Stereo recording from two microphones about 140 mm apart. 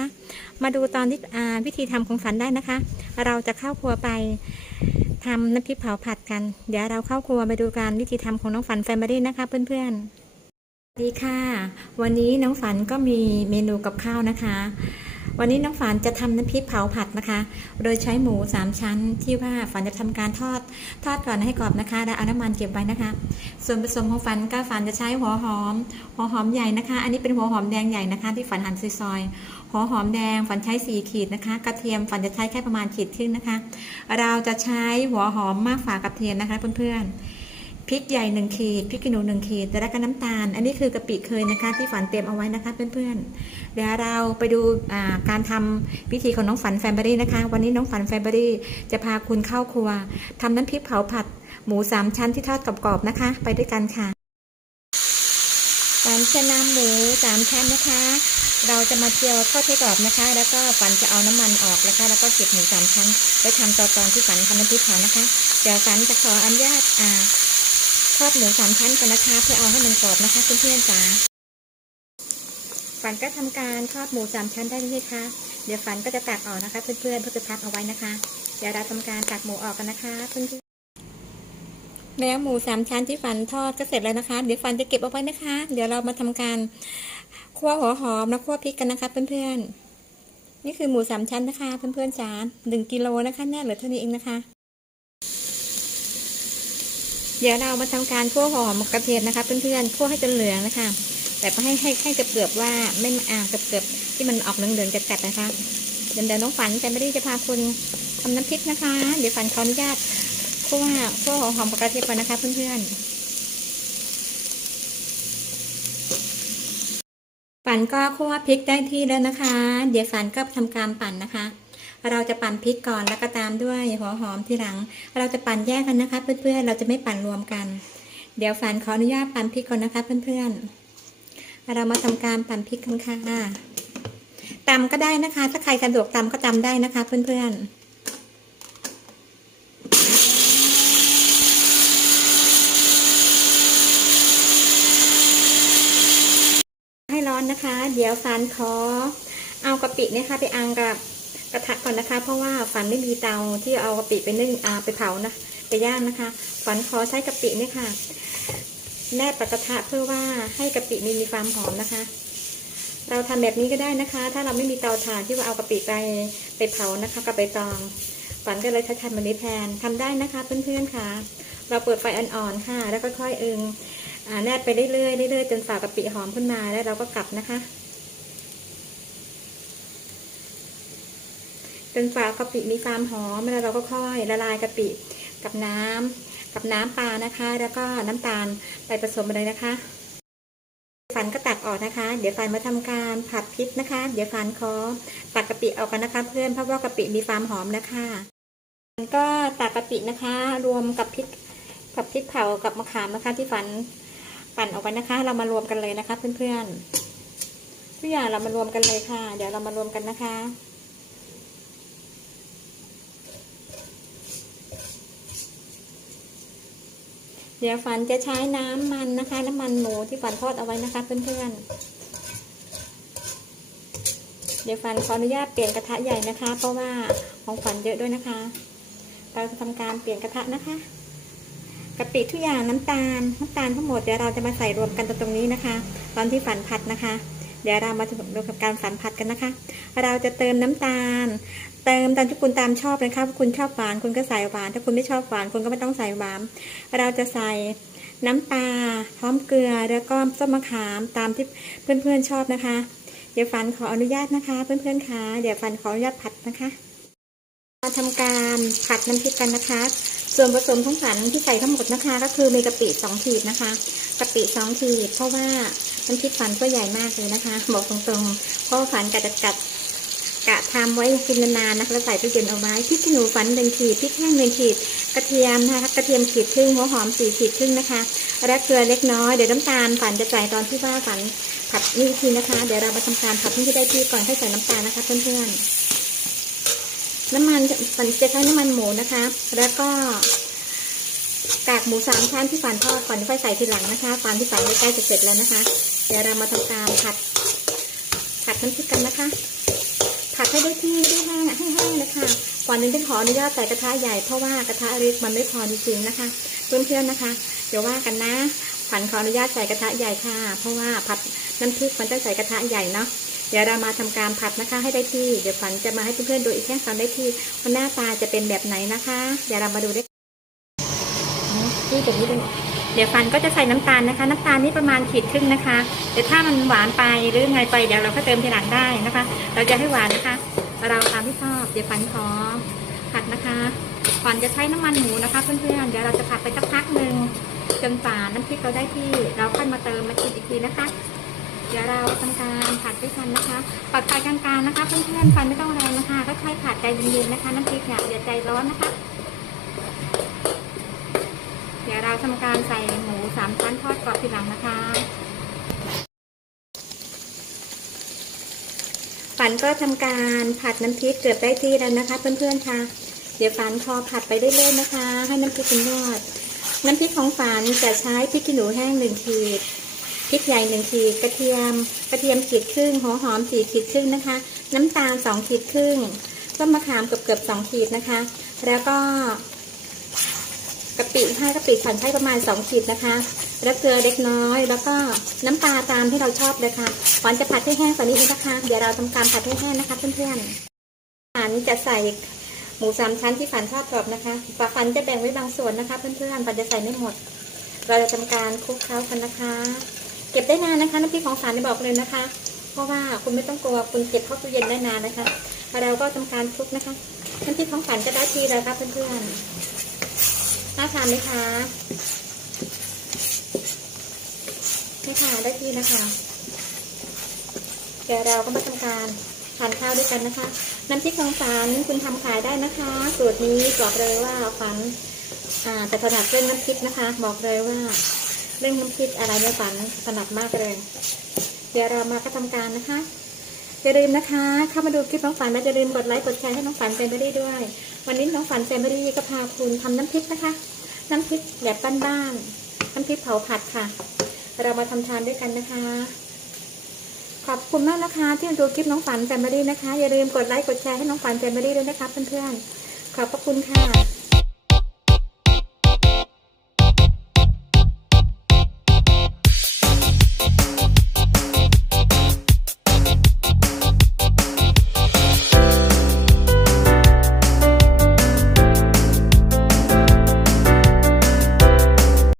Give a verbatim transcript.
มาดูตอนที่วิธีทำของฝันได้นะคะเราจะเข้าครัวไปทำน้ำพริกเผาผัดกันเดี๋ยวเราเข้าครัวไปดูการวิธีทำของน้องฝันแฟมิลี่นะคะเพื่อนๆสวัสดีค่ะวันนี้น้องฝันก็มีเมนูกับข้าวนะคะวันนี้น้องฝันจะทำน้ำพริกเผาผัดนะคะโดยใช้หมูสามชั้นที่ว่าฝันจะทำการทอดทอดก่อนให้กรอบนะคะแล้วเอาน้ำมันเก็บไว้นะคะส่วนผสมของฝันก็ฝันจะใช้หัวหอมหัวหอมใหญ่นะคะอันนี้เป็นหัวหอมแดงใหญ่นะคะที่ฝันหั่นซอยๆหัวหอมแดงฝันใช้สี่ขีดนะคะกระเทียมฝันจะใช้แค่ประมาณขีดครึ่งนะคะเราจะใช้หัวหอมมากฝากระเทียมนะคะเพื่อนๆพริกใหญ่หนึ่งขีดพริกขี้หนูหนึ่งขีดแล้วก็น้ำตาลอันนี้คือกะปิเคยนะคะที่ฝันเตรียมเอาไว้นะคะเพื่อนๆเดี๋ยวเราไปดูการทำพิธีของน้องฝันแฟมิลี่นะคะวันนี้น้องฝันแฟมิลี่จะพาคุณเข้าครัวทำน้ำพริกเผาผัดหมูสามชั้นที่ทอดกรอบๆนะคะไปด้วยกันค่ะฝันจะนำหมูสามชั้นนะคะเราจะมาเจียวทอดให้กรอบนะคะแล้วก็ฝันจะเอาน้ำมันออกนะคะแล้วก็เก็บหมูสามชั้นไว้ทำตอนที่ฝันทำน้ำพริกเผานะคะเดี๋ยวฝันจะขออนุญาตอ่าทอดหมูสามชั้นกันนะคะเพื่อเอาให้มันกรอบนะคะเพื่อนๆจ๋าฝันก็ทำการทอดหมูสามชั้นได้เลยค่ะเดี๋ยวฝันก็จะตักออกนะคะเพื่อนๆเพื่อจะพักเอาไว้นะคะเดี๋ยวเราทำการตักหมูออกกันนะคะเพื่อนๆแล้วหมูสามชั้นที่ฝันทอดก็เสร็จแล้วนะคะเดี๋ยวฝันจะเก็บเอาไว้นะคะเดี๋ยวเรามาทำการคั่วหัวหอมและคั่วพริกกันนะคะเพื่อนๆนี่คือหมูสามชั้นนะคะเพื่อนๆจ๋าหนึ่งกิโลนะคะแน่เหลือเท่านี้เองนะคะเดี๋ยวเรามาทำการคั่วหอมกระเทียมนะคะเพื่อนๆคั่วให้จนเหลืองนะคะแต่ก็ให้ให้ให้เกือบๆว่าไม่อ่าเกือบๆที่มันออกเหลืองๆจัดๆนะคะเดี๋ยวน้องฝันแฟมิลี่จะพาคุณทำน้ำพริกนะคะเดี๋ยวฝันขออนุญาตคั่วคั่วหอมกระเทียมก่อนนะคะเพื่อนๆฝันก็คั่วพริกได้ที่แล้วนะคะเดี๋ยวฝันก็ทำการปั่นนะคะเราจะปั่นพริกก่อนแล้วก็ตามด้วยหัวหอมทีหลังเราจะปั่นแยกกันนะคะเพื่อนๆเราจะไม่ปั่นรวมกันเดี๋ยวฝันขออนุญาตปั่นพริกก่อนนะคะเพื่อนๆเรามาทำการปั่นพริกกันค่ะตำก็ได้นะคะถ้าใครสะดวกตำก็ตำได้นะคะเพื่อนๆให้ร้อนนะคะเดี๋ยวฝันขอเอากะปิเนี่ยค่ะไปอังกับกระทะก่อนนะคะเพราะว่าฝันไม่มีเตาที่เอากะปิไปนึ่งอ่าไปเผานะไปย่างนะคะฝันขอใช้กะปินี่ค่ะแนบกระทะเพื่อว่าให้กะปิมีมีความหอมนะคะเราทำแบบนี้ก็ได้นะคะถ้าเราไม่มีเตาถ่านที่ว่าเอากะปิไปไปเผานะคะกับใบตองฝันก็เลยใช้ทำแบบนี้แทนทำได้นะคะเพื่อนๆค่ะเราเปิดไฟอ่อนๆค่ะแล้วก็ค่อยๆเอิงอ่าแนบไปเรื่อยๆเรื่อยๆจนฝากะปิหอมขึ้นมาแล้วเราก็กลับนะคะจนฝากะปิมีความหอมแล้วเราก็ค่อยละลายกะปิกับน้ำกับน้ำปลานะคะแล้วก็น้ำตาลไปผสมเลยนะคะฝันก็ตักออกนะคะเดี๋ยวฝันมาทำการผัดพริกนะคะเดี๋ยวฝันขอตักกะปิออกกันนะคะเพื่อนเพราะว่ากะปิมีความหอมนะคะฝันก็ตักกะปินะคะรวมกับพริกกับพริกเผากับมะขามนะคะที่ฝันปั่นออกไปนะคะเรามารวมกันเลยนะคะเพื่อนๆทุกอย่างเรามารวมกันเลยค่ะเดี๋ยวเรามารวมกันนะคะเดี๋ยวฝันจะใช้น้ำมันนะคะน้ำมันหมูที่ฝันทอดเอาไว้นะคะเพื่อนๆเดี๋ยวฝันขออนุญาตเปลี่ยนกระทะใหญ่นะคะเพราะว่าของฝันเยอะด้วยนะคะเราจะทำการเปลี่ยนกระทะนะคะกะปิทุกอย่างน้ำตาลน้ำตาลทั้งหมดเดี๋ยวเราจะมาใส่รวมกันตรงนี้นะคะตอนที่ฝันผัดนะคะเดี๋ยวเรามาดูกับการฝันผัดกันนะคะเราจะเติมน้ำตาลเติมตามที่คุณตามชอบเลยค่ะถ้าคุณชอบหวานคุณก็ใส่หวานถ้าคุณไม่ชอบหวานคุณก็ไม่ต้องใส่หวานเราจะใส่ น้ำปลาพร้อมเกลือแล้วก็ส้มมะขามตามที่เพื่อนๆชอบนะคะเดี๋ยวฝันขออนุญาตนะคะเพื่อนๆคะเดี๋ยวฝันขออนุญาตผัดนะคะมาทำการผัดน้ำพริกกันนะคะส่วนผสมของฝันที่ใส่ทั้งหมดนะคะก็คือมีกะปิสองขีดนะคะกะปิสองขีดเพราะว่าน้ำพริกฝันก็ใหญ่มากเลยนะคะบอกตรงๆเพราะฝันกะจัดกัดกะทำไว้กินนานๆนะคะแล้วใส่ตู้เย็นเอาไว้พริกขี้หนูฝันหนึ่งขีดพริกแห้งหนึ่งขีดกระเทียมนะคะกระเทียมขีดครึ่งหัวหอมสี่ขีดครึ่งนะคะและเกลือเล็กน้อยเดี๋ยวน้ำตาลฝันจะใส่ตอนที่ว่าฝันผัดนี่ทีนะคะเดี๋ยวเรามาทำการผัดที่ได้ที่ก่อนให้ใส่น้ำตาลนะคะเพื่อนๆน้ำมันฝันจะใช้น้ำมันหมูนะคะแล้วก็กากหมูสามชั้นที่ฝันทอดก่อนค่อยใส่ทีหลังนะคะฝันที่ฝันใกล้จะเสร็จแล้วนะคะเดี๋ยวเรามาทำการผัดผัดน้ำพริกกันนะคะผัดให้ได้ที่ได้แห้งให้แห้งนะคะก่อนนึงจะขออนุญาตใส่กระทะใหญ่เพราะว่ากระทะเล็กมันไม่พอจริงๆนะคะเพื่อนๆนะคะเดี๋ยวว่ากันนะฝันขออนุญาตใส่กระทะใหญ่ค่ะเพราะว่าผัดน้ำพริกมันต้องใส่กระทะใหญ่เนาะเดี๋ยวเรามาทำการผัดนะคะให้ได้ที่เดี๋ยวฝันจะมาให้เพื่อนๆดูอีกแค่ตอนได้ที่ว่าหน้าตาจะเป็นแบบไหนนะคะเดี๋ยวเรามาดูได้ที่แบบนี้เลยเดี๋ยวฝันก็จะใส่น้ำตาลนะคะน้ำตาลนี่ประมาณขีดครึ่งนะคะแต่ถ้ามันหวานไปหรือไงไปเดี๋ยวเราก็เติมทีหลังได้นะคะเราจะให้หวานนะคะเราตามที่ชอบเดี๋ยวฝันขอผัดนะคะฝันจะใช้น้ำมันหมูนะคะเพื่อนๆเดี๋ยวเราจะผัดไปสักพักหนึ่งจนฝาน้ำพริกเราได้ที่เราค่อยมาเติมมาชิมอีกทีนะคะเดี๋ยวเราทำการผัดด้วยกันนะคะปัดไฟกลางๆนะคะเพื่อนๆฝันไม่ต้องแรงนะคะก็ค่อยผัดใจเย็นๆนะคะน้ำพริกเนี่ยอย่าใจร้อนนะคะเดี๋ยวเราทำการใส่หมูสามชั้นทอดกรอบทีหลังนะคะฝันก็ทำการผัดน้ำพริกเกือบได้ที่แล้วนะคะเพื่อนๆค่ะเดี๋ยวฝันพอผัดไปเรื่อยๆนะคะให้น้ำพริกเป็นยอดน้ำพริกของฝันจะใช้พริกขี้หนูแห้งหนึ่งขีดพริกใหญ่หนึ่งขีดกระเทียมกระเทียมขีดครึ่งหัวหอมสี่ขีดครึ่งนะคะน้ำตาลสองขีดครึ่งส้มมะขามเกือบเกือบสองขีดนะคะแล้วก็กะปิให้กะปิฝันใช้ประมาณสองขีดนะคะแล้วเกลือเล็กน้อยแล้วก็น้ำปลาตามที่เราชอบเลยค่ะฝันจะผัดให้แห้งกว่านี้นะคะเดี๋ยวเราทำการผัดให้แห้งนะคะเพื่อนๆฝันจะใส่หมูสามชั้นที่ฝันทอดกรอบนะคะฝันจะแบ่งไว้บางส่วนนะคะเพื่อนๆฝันจะใส่ไม่หมดเราจะทำการคลุกเคล้ากันนะคะเก็บได้นานนะคะน้ำพริกของฝันไม่บอกเลยนะคะเพราะว่าคุณไม่ต้องกลัวคุณเก็บเข้าตู้เย็นได้นานนะคะเราก็ทำการคลุกนะคะน้ำพริกของฝันจะได้ทีแล้วค่ะเพื่อนๆน่าทานไหมคะนี่ค่ะได้ที่นะคะเดี๋ยวเราก็มาทำการทานข้าวด้วยกันนะคะน้ำพริกของฝันคุณทำขายได้นะคะสูตรนี้บอกเลยว่าฝันแต่ถนัดเรื่องน้ำพริกนะคะบอกเลยว่าเรื่องน้ำพริกอะไรเนี่ยฝันถนัดมากเลยเดี๋ยวเรามาก็ทำการนะคะอย่าลืมนะคะเข้ามาดูคลิปน้องฝันอย่าลืมกดไลค์กดแชร์ให้น้องฝันแฟมิลี่ด้วยวันนี้น้องฝันแฟมิลี่ก็พาคุณทำน้ำพริกนะคะน้ำพริกแบบบ้านๆน้ำพริกเผาผัดค่ะเรามาทำทานด้วยกันนะคะขอบคุณมากนะคะที่ดูคลิปน้องฝันแฟมิลี่นะคะอย่าลืมกดไลค์กดแชร์ให้น้องฝันแฟมิลี่ด้วยนะคะเพื่อนๆขอบพระคุณค่ะ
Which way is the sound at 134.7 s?
10° right (ahead or behind).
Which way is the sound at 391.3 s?
20° right (ahead or behind).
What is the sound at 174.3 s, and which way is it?
Speech, 15° right (ahead or behind).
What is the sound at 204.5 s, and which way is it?
Speech, 10° right (ahead or behind).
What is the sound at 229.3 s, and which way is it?
A woman's voice, 15° right (ahead or behind).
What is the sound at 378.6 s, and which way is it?
Speech, 25° right (ahead or behind).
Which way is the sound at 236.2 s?
10° right (ahead or behind).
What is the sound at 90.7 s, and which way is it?
A woman's voice, centre (ahead or behind).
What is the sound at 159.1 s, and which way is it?
Speech, 15° right (ahead or behind).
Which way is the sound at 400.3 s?
25° right (ahead or behind).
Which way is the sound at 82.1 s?
5° right (ahead or behind).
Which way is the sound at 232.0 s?
10° right (ahead or behind).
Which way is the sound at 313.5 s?
10° right (ahead or behind).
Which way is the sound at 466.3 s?
Centre (ahead or behind).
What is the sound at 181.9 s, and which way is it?
Speech, 5° right (ahead or behind).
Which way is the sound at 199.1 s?
Centre (ahead or behind).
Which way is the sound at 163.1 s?
10° right (ahead or behind).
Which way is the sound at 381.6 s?
25° right (ahead or behind).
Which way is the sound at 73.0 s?
Centre (ahead or behind).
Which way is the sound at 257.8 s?
15° right (ahead or behind).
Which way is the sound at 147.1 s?
10° right (ahead or behind).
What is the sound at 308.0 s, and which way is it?
A woman's voice, 5° right (ahead or behind).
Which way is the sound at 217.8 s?
Centre (ahead or behind).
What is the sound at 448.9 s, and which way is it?
Speech, 20° right (ahead or behind).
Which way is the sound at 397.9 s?
25° right (ahead or behind).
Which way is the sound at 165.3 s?
10° right (ahead or behind).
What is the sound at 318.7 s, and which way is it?
A woman's voice, 10° right (ahead or behind).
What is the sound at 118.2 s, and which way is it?
A woman's voice, 5° right (ahead or behind).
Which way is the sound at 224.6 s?
5° left (ahead or behind).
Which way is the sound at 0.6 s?
Centre (ahead or behind).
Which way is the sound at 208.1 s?
Centre (ahead or behind).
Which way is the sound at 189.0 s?
15° right (ahead or behind).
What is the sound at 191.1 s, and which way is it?
Speech, 10° right (ahead or behind).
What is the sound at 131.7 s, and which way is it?
A woman's voice, 5° right (ahead or behind).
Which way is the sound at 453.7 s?
Centre (ahead or behind).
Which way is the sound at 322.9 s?
10° right (ahead or behind).